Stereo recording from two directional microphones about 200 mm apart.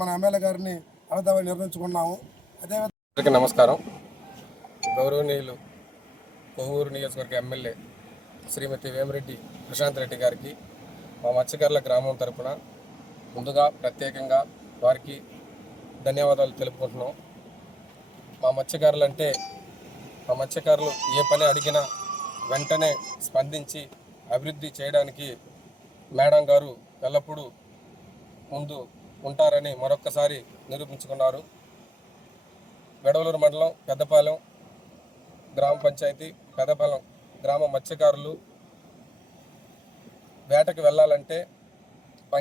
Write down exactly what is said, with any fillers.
మన ఎమ్మెల్యే గారిని అడగదామని నిర్ణయించుకున్నాము. అదేవిధంగా నమస్కారం. గౌరవనీయులు కొవ్వూరు నియోజకవర్గ ఎమ్మెల్యే శ్రీమతి వేమిరెడ్డి ప్రశాంత్ రెడ్డి గారికి మా మత్స్యకారుల గ్రామం తరపున ముందుగా ప్రత్యేకంగా వారికి ధన్యవాదాలు తెలుపుకుంటున్నాం. మా మత్స్యకారులు అంటే మా మత్స్యకారులు ఏ పని అడిగినా వెంటనే స్పందించి అభివృద్ధి చేయడానికి మేడం గారు ఎల్లప్పుడూ ముందు ఉంటారని మరొక్కసారి నిరూపించుకున్నారు. వెడవలూరు మండలం పెద్దపాలెం గ్రామ పంచాయతీ పెద్దపాలెం గ్రామ మత్స్యకారులు వేటకు వెళ్ళాలంటే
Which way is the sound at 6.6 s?
Centre (ahead or behind).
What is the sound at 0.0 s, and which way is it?
A man's voice, 5° left (ahead or behind).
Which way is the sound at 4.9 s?
5° left (ahead or behind).